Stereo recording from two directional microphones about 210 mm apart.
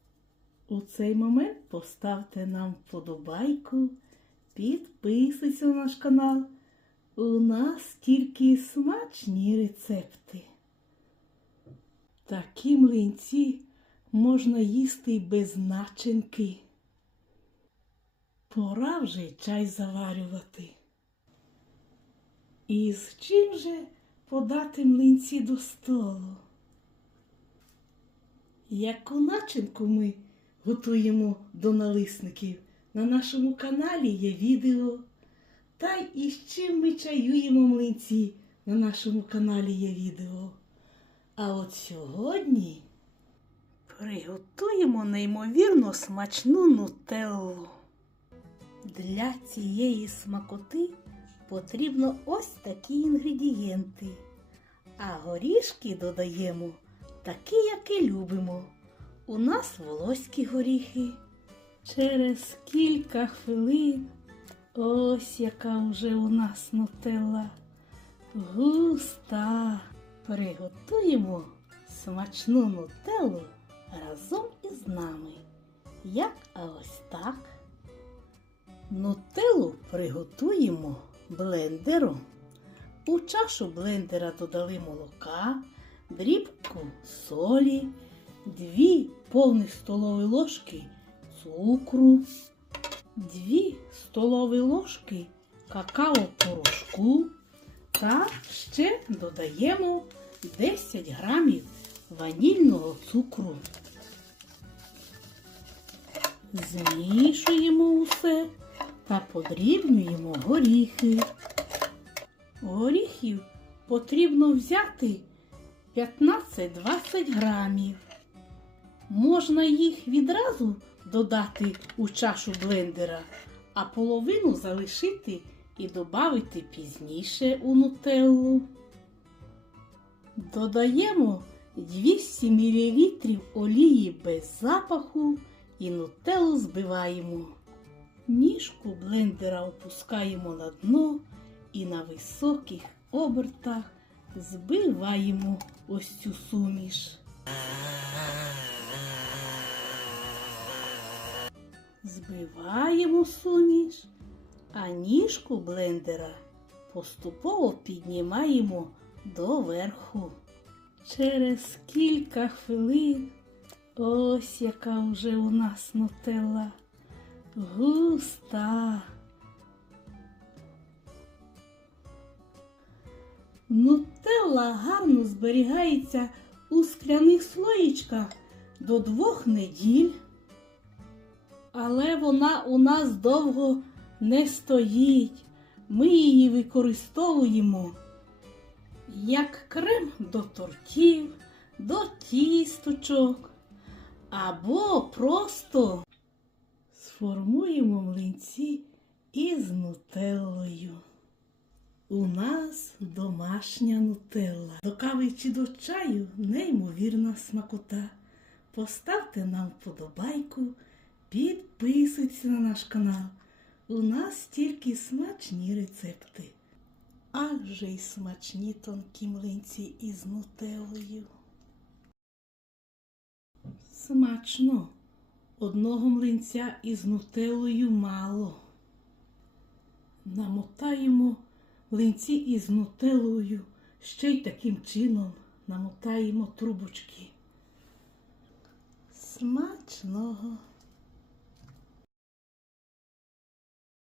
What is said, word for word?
У цей момент поставте нам вподобайку, підписуйся на наш канал. У нас тільки смачні рецепти. Такі млинці можна їсти й без начинки. Пора вже чай заварювати. І з чим же подати млинці до столу? Яку начинку ми готуємо до налисників? На нашому каналі є відео. Та й із чим ми чаюємо млинці? На нашому каналі є відео. А от сьогодні приготуємо неймовірно смачну нутеллу. Для цієї смакоти потрібно ось такі інгредієнти. А горішки додаємо такі, які любимо. У нас волоські горіхи. Через кілька хвилин ось яка вже у нас нутелла. Густа. Приготуємо смачну нутеллу разом із нами. Як а ось так. Нутеллу приготуємо блендером. У чашу блендера додали молока, дрібку солі, дві повних столові ложки цукру, дві столові ложки какао-порошку та ще додаємо десять грамів ванільного цукру. Змішуємо усе та подрібнюємо горіхи. Горіхів потрібно взяти п'ятнадцять-двадцять грамів. Можна їх відразу додати у чашу блендера, а половину залишити і додати пізніше у нутеллу. Додаємо двісті мілілітрів олії без запаху і нутеллу збиваємо. Ніжку блендера опускаємо на дно і на високих обертах збиваємо ось цю суміш. Збиваємо суміш, а ніжку блендера поступово піднімаємо доверху. Через кілька хвилин ось яка вже у нас нутелла. Густа. Нутелла гарно зберігається у скляних слоїчках до двох неділь. Але вона у нас довго не стоїть. Ми її використовуємо як крем до тортів, до тісточок або просто сформуємо млинці із нутеллою. У нас домашня нутелла. До кави чи до чаю неймовірна смакота. Поставте нам вподобайку, підписуйтесь на наш канал. У нас тільки смачні рецепти. Адже й смачні тонкі млинці із нутеллою. Смачно. Одного млинця із нутеллою мало. Намотаємо млинці із нутеллою ще й таким чином намотаємо трубочки. Смачного!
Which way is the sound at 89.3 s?
30° left (ahead or behind).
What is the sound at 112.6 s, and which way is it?
Speech, 20° left (ahead or behind).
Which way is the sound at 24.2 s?
30° left (ahead or behind).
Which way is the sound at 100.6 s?
35° left (ahead or behind).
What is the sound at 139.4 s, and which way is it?
A woman's voice, 30° left (ahead or behind).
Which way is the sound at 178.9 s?
35° left (ahead or behind).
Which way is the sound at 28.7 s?
30° left (ahead or behind).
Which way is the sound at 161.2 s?
30° left (ahead or behind).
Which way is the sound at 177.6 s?
35° left (ahead or behind).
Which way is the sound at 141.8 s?
25° left (ahead or behind).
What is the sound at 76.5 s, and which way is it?
Speech, 20° left (ahead or behind).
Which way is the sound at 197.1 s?
30° left (ahead or behind).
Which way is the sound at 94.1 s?
20° left (ahead or behind).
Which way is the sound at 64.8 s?
35° left (ahead or behind).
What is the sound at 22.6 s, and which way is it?
Speech, 30° left (ahead or behind).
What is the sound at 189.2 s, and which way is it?
A woman's voice, 20° left (ahead or behind).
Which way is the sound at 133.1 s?
20° left (ahead or behind).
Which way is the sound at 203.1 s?
35° left (ahead or behind).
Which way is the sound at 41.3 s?
25° left (ahead or behind).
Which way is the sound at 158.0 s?
20° left (ahead or behind).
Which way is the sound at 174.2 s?
30° left (ahead or behind).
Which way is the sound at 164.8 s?
30° left (ahead or behind).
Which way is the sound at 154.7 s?
20° left (ahead or behind).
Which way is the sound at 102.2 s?
25° left (ahead or behind).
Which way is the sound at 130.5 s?
20° left (ahead or behind).